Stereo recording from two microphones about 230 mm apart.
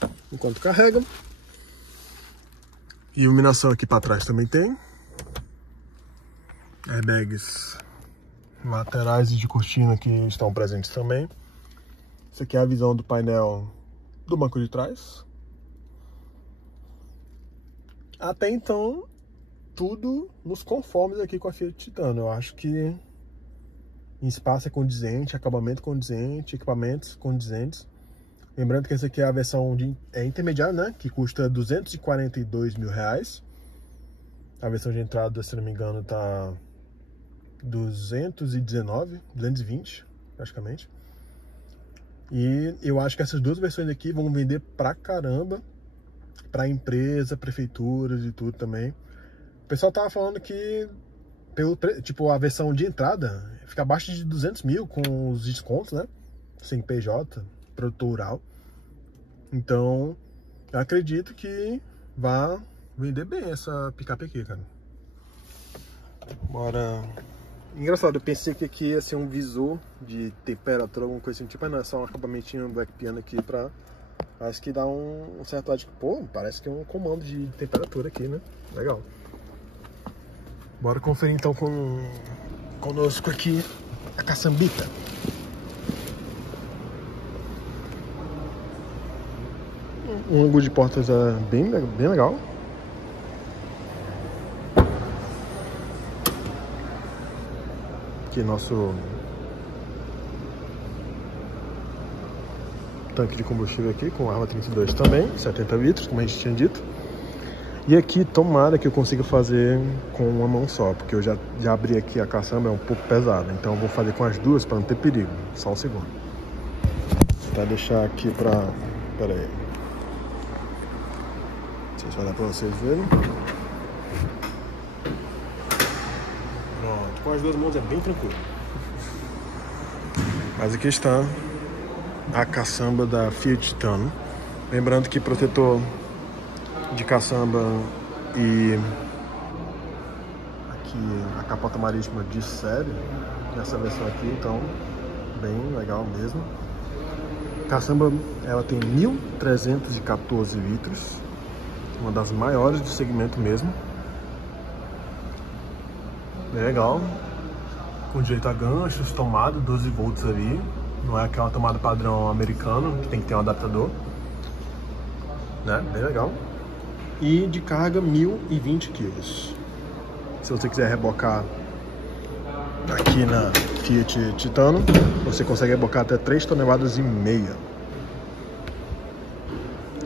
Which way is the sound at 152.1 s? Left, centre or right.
Centre.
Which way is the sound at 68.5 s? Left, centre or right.
Right.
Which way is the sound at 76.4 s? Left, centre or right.
Right.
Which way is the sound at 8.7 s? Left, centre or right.
Centre.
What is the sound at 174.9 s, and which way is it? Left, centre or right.
Speech, centre.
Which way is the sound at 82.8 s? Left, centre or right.
Left.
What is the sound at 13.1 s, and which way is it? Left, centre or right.
Speech, centre.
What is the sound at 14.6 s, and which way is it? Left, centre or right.
Speech, left.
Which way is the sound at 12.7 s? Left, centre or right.
Left.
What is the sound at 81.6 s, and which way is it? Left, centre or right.
Speech, centre.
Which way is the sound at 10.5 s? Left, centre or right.
Centre.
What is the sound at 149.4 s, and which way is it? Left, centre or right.
Speech, centre.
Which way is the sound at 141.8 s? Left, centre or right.
Centre.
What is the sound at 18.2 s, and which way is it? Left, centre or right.
Speech, centre.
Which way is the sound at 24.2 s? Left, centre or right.
Centre.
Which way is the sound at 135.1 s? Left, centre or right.
Centre.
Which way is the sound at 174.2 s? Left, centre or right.
Centre.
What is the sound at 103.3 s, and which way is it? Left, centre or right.
Speech, centre.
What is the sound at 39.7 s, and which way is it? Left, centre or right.
Speech, left.